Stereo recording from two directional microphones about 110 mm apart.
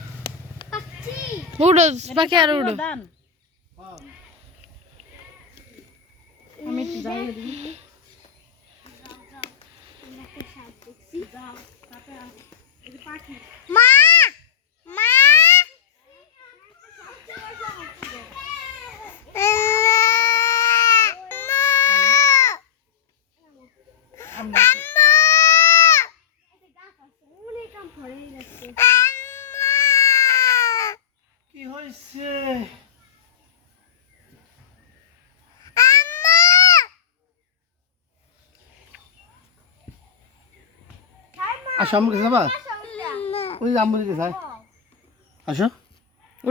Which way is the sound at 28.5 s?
20° left (ahead or behind).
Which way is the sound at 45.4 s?
Centre (ahead or behind).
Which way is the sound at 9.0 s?
45° left (ahead or behind).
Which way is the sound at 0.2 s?
55° left (ahead or behind).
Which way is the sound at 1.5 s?
90° right.